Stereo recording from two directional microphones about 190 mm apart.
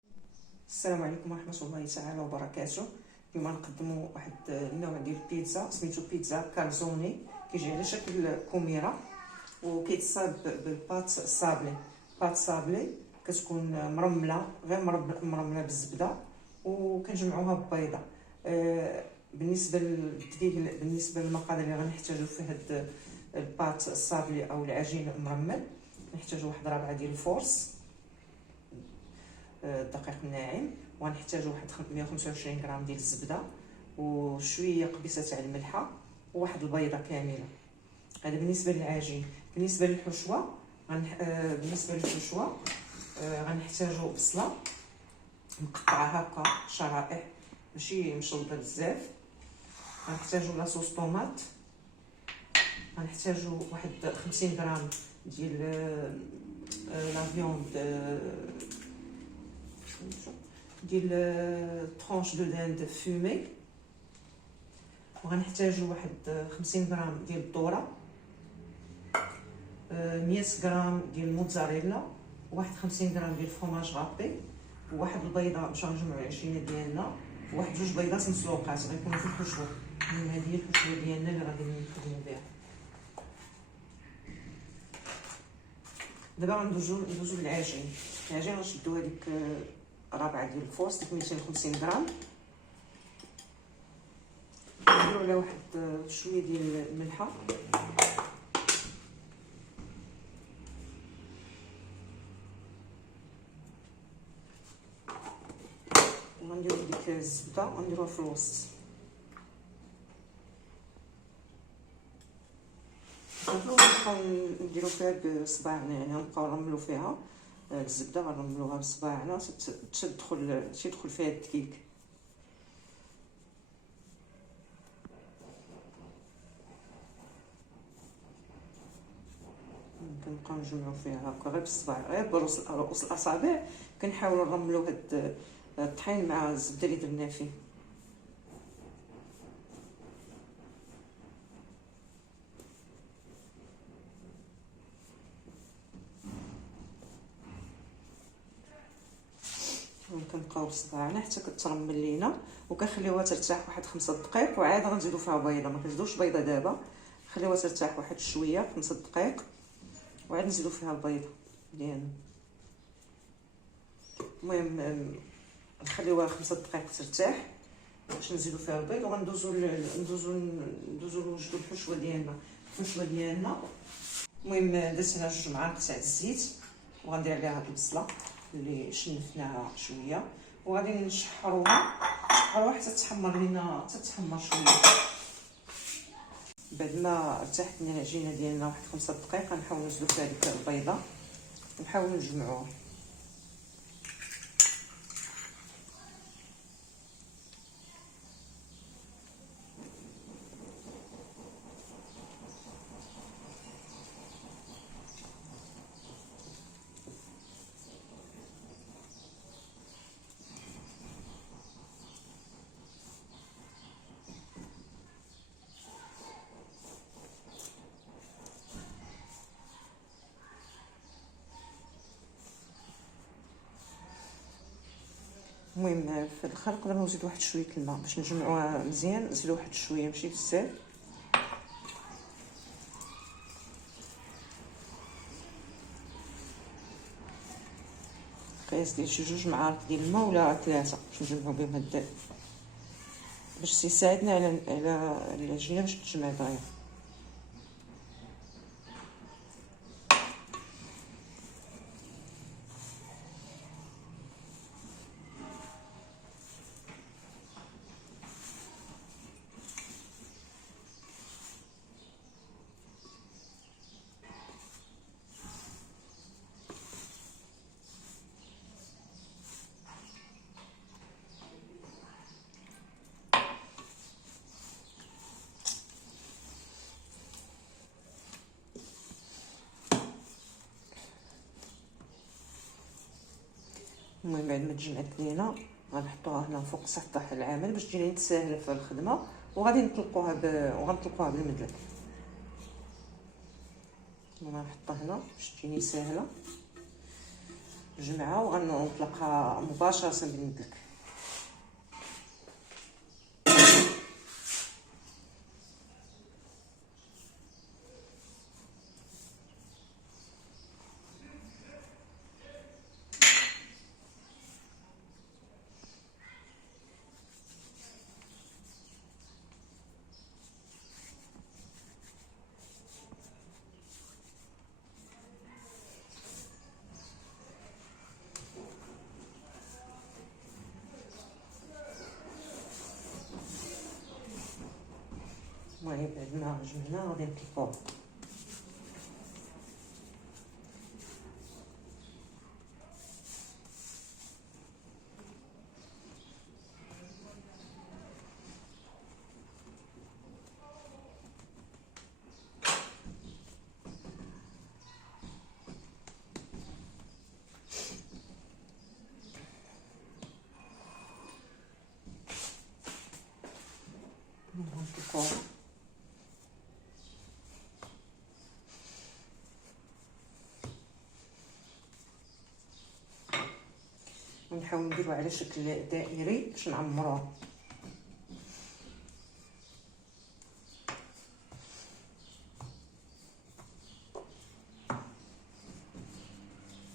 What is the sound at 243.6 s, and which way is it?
Speech, 30° right (ahead or behind).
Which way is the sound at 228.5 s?
20° right (ahead or behind).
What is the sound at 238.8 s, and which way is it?
Speech, 25° right (ahead or behind).